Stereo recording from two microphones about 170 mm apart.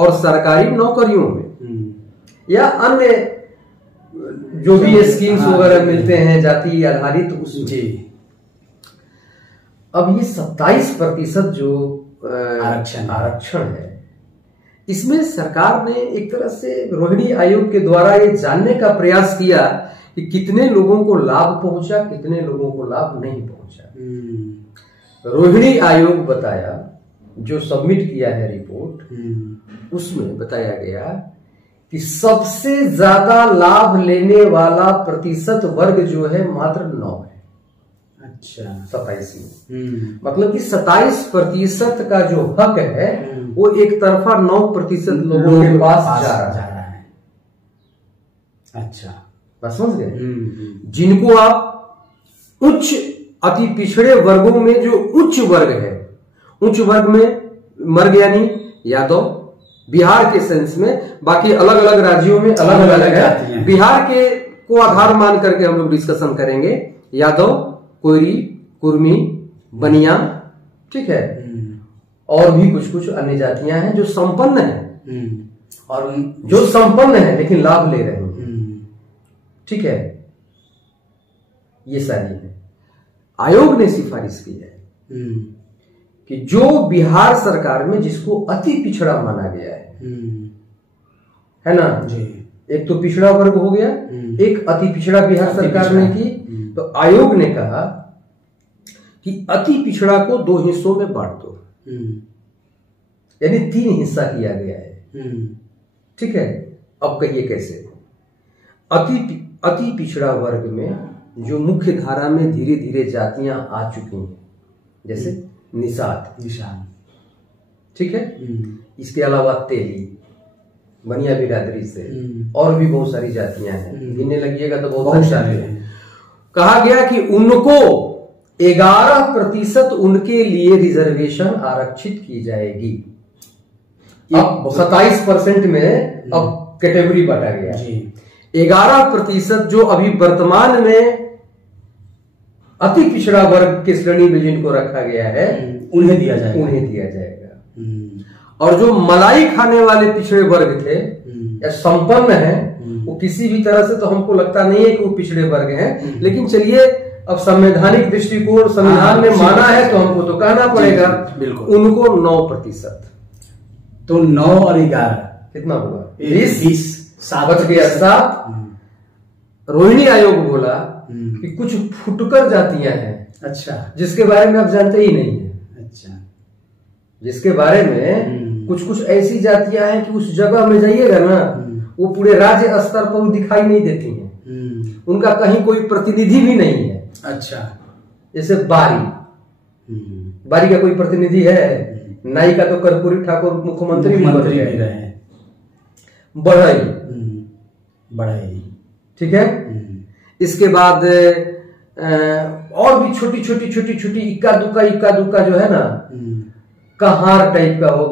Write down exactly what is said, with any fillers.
और सरकारी नौकरियों में या अन्य जो भी स्कीम्स वगैरह मिलते हैं जाति आधारित उसमें अब ये सत्ताईस प्रतिशत जो आरक्षण आरक्षण है, इसमें सरकार ने एक तरह से रोहिणी आयोग के द्वारा ये जानने का प्रयास किया कि कितने लोगों को लाभ पहुंचा, कितने लोगों को लाभ नहीं पहुंचा। रोहिणी आयोग बताया, जो सबमिट किया है रिपोर्ट, उसमें बताया गया कि सबसे ज्यादा लाभ लेने वाला प्रतिशत वर्ग जो है मात्र नौ है। अच्छा, सत्ताईस में मतलब कि सत्ताईस प्रतिशत का जो हक है वो एक तरफा नौ प्रतिशत लोगों के पास जा रहा है। अच्छा, बस समझ गए। जिनको आप उच्च अति पिछड़े वर्गों में जो उच्च वर्ग है, उच्च वर्ग में वर्ग यानी यादव, बिहार के सेंस में, बाकी अलग अलग राज्यों में अलग अलग है। बिहार के को आधार मान करके हम लोग डिस्कशन करेंगे। यादव, कोयरी, कुर्मी, बनिया, ठीक है, और भी कुछ कुछ अन्य जातियां हैं जो संपन्न हैं और जो संपन्न है लेकिन लाभ ले रहे हैं, ठीक है। ये सारी है। आयोग ने सिफारिश की है कि जो बिहार सरकार में जिसको अति पिछड़ा माना गया है, है ना जी, एक तो पिछड़ा वर्ग हो गया, एक अति पिछड़ा बिहार सरकार ने की, तो आयोग ने कहा कि अति पिछड़ा को दो हिस्सों में बांट दो, यानी तीन हिस्सा किया गया है, ठीक है। अब कहिए कैसे? अति अति पिछड़ा वर्ग में जो मुख्य धारा में धीरे धीरे जातियां आ चुकी हैं, जैसे निषाद, निषाद, ठीक है, इसके अलावा तेली, बनिया बिरादरी से और भी बहुत सारी जातियां हैं, गिनने लगिएगा तो बहुत सारे हैं। कहा गया कि उनको ग्यारह प्रतिशत उनके लिए रिजर्वेशन आरक्षित की जाएगी। अब सत्ताईस परसेंट में अब कैटेगरी बांटा गया जी। ग्यारह प्रतिशत जो अभी वर्तमान में अति पिछड़ा वर्ग के श्रेणी में जिनको रखा गया है उन्हें दिया जाएगा, उन्हें दिया जाएगा। और जो मलाई खाने वाले पिछड़े वर्ग थे या संपन्न है, वो किसी भी तरह से, तो हमको लगता नहीं है कि वो पिछड़े वर्ग हैं, लेकिन चलिए अब संवैधानिक दृष्टिकोण संविधान ने माना है तो हमको तो कहना पड़ेगा, बिल्कुल, उनको नौ प्रतिशत। तो नौ और ग्यारह कितना हुआ? बीस, सात बच गया सात। रोहिणी आयोग बोला कि कुछ फुटकर जातियां हैं, अच्छा, जिसके बारे में आप जानते ही नहीं है, अच्छा, जिसके बारे में कुछ कुछ ऐसी जातियां हैं कि उस जगह में जाइएगा ना, वो पूरे राज्य स्तर पर दिखाई नहीं देती हैं, उनका कहीं कोई प्रतिनिधि भी नहीं है। अच्छा, जैसे बारी, बारी का कोई प्रतिनिधि है? नाई का तो कर्पूरी ठाकुर मुख्यमंत्री भी बन रहे हैं। बढ़ई, बढ़ई, ठीक है। इसके बाद और भी छोटी छोटी छोटी छोटी इक्का दुक्का इक्का दुक्का जो है ना, कहार टाइप का हो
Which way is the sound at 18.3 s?
15° left (ahead or behind).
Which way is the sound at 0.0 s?
20° left (ahead or behind).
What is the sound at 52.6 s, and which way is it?
A man's voice, 20° left (ahead or behind).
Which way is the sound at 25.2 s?
20° left (ahead or behind).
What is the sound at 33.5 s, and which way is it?
A man's voice, 15° left (ahead or behind).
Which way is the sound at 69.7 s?
20° left (ahead or behind).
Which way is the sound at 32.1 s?
20° left (ahead or behind).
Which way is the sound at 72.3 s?
15° left (ahead or behind).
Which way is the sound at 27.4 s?
15° left (ahead or behind).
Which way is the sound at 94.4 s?
15° left (ahead or behind).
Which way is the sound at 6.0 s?
15° left (ahead or behind).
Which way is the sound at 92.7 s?
15° left (ahead or behind).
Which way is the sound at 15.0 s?
20° left (ahead or behind).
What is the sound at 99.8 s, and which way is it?
A man's voice, 20° left (ahead or behind).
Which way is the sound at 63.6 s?
20° left (ahead or behind).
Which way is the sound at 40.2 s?
20° left (ahead or behind).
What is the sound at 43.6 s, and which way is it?
A man's voice, 20° left (ahead or behind).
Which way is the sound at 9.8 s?
15° left (ahead or behind).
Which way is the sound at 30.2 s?
25° left (ahead or behind).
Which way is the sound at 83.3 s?
20° left (ahead or behind).